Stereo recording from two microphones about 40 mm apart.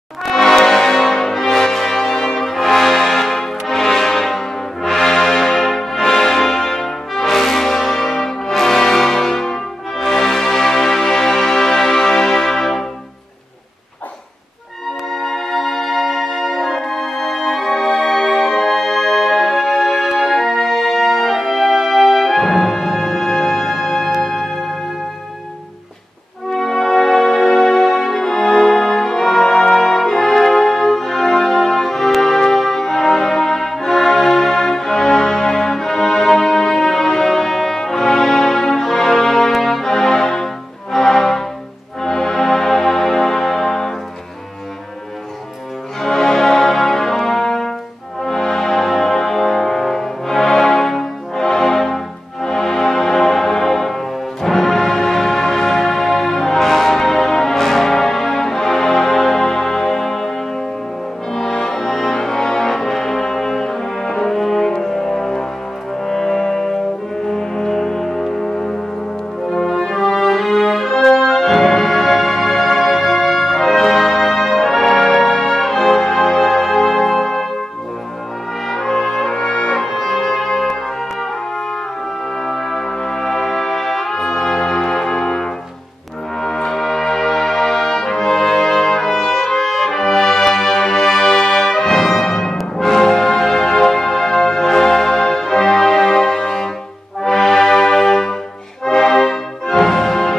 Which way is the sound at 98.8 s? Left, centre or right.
Centre.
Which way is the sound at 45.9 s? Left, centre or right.
Centre.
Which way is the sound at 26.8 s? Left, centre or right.
Centre.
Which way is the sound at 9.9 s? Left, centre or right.
Centre.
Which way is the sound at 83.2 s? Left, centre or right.
Centre.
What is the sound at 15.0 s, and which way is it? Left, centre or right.
Music, centre.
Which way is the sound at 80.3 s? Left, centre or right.
Centre.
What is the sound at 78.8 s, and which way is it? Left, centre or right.
Brass instrument, centre.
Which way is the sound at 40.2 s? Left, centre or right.
Centre.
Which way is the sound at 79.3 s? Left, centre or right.
Centre.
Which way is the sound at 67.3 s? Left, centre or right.
Centre.